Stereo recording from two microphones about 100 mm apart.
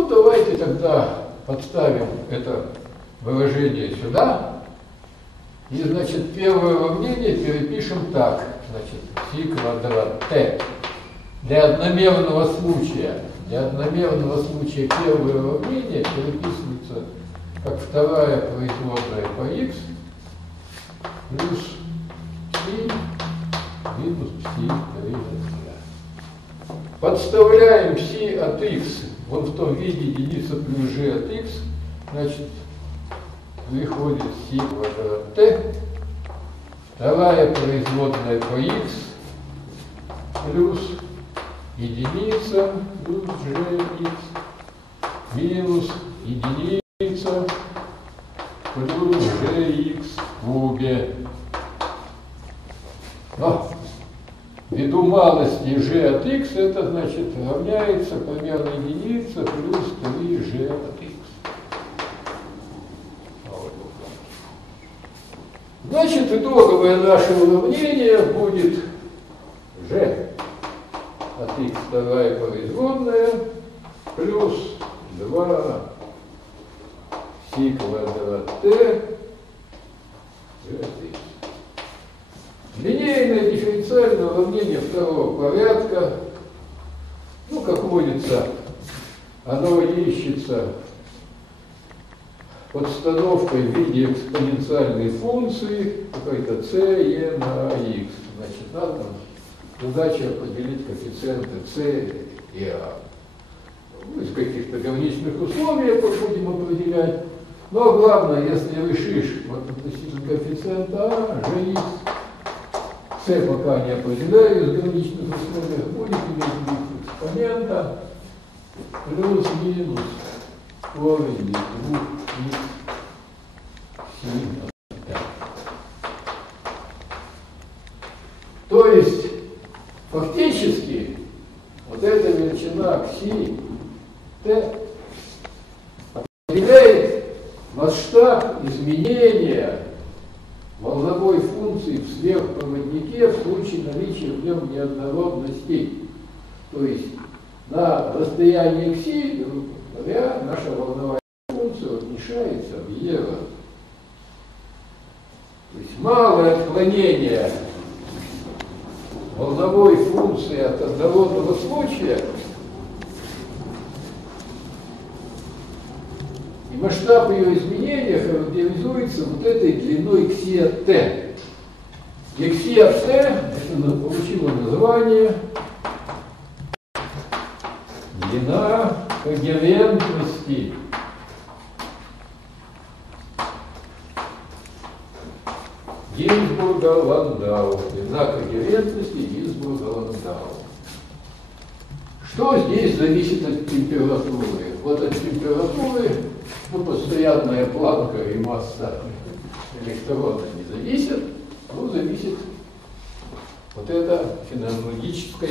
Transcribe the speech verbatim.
Давайте тогда подставим это выражение сюда. И, значит, первое уравнение перепишем так. Значит, фи квадрат t. Для одномерного случая, для одномерного случая первое уравнение переписывается как вторая производная по x плюс пси минус пси равно. Подставляем пси от x вот в том виде единица плюс g от x, значит, выходит фи квадрат t, вторая производная по x плюс единица плюс gx минус единица плюс gx в кубе. Но ввиду малости g от x это значит равняется примерно единица плюс три g от x. Значит, итоговое наше уравнение будет g от x вторая производная плюс два фи квадрат t g от x. Линейное дифференциальное уравнение второго порядка, ну, как водится, оно ищется подстановкой в виде экспоненциальной функции какой-то c e на x. Значит, надо задача определить коэффициенты c и a. Ну, из каких-то граничных условий будем определять. Но главное, если решишь вот относительно коэффициента a, gx, c пока не определяю из граничных условий, будет иметь вид экспонента плюс-минус корень из двух x синус t. То есть фактически вот эта величина кси t определяет масштаб изменения волновой функции в сверхпроводнике в случае наличия в нем неоднородностей. То есть на расстоянии кси, говоря, наша волновая функция уменьшается в e раз. То есть малое отклонение волновой функции от однородного случая и масштаб ее изменения характеризуется вот этой длиной кси от t. И кси от t это получило название длина когерентности Гинзбурга-Ландау. Длина когерентности Гинзбурга-Ландау. Что здесь зависит от температуры? Вот от температуры, ну, постоянная планка и масса электрона не зависят, но зависит вот эта феноменологическая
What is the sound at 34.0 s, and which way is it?
Speech, 5° left (ahead or behind).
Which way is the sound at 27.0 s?
10° left (ahead or behind).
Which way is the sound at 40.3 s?
5° left (ahead or behind).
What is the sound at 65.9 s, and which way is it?
A man's voice, centre (ahead or behind).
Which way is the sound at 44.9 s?
5° left (ahead or behind).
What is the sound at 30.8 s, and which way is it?
A man's voice, 5° left (ahead or behind).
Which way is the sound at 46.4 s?
Centre (ahead or behind).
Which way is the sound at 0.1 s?
5° left (ahead or behind).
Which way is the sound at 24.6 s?
5° left (ahead or behind).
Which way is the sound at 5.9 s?
5° left (ahead or behind).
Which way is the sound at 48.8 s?
Centre (ahead or behind).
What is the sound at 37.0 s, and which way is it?
Speech, 5° left (ahead or behind).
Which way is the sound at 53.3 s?
15° right (ahead or behind).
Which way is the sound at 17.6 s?
5° left (ahead or behind).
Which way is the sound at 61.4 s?
Centre (ahead or behind).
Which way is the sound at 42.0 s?
5° left (ahead or behind).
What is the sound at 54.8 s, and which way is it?
A man's voice, centre (ahead or behind).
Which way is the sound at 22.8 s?
Centre (ahead or behind).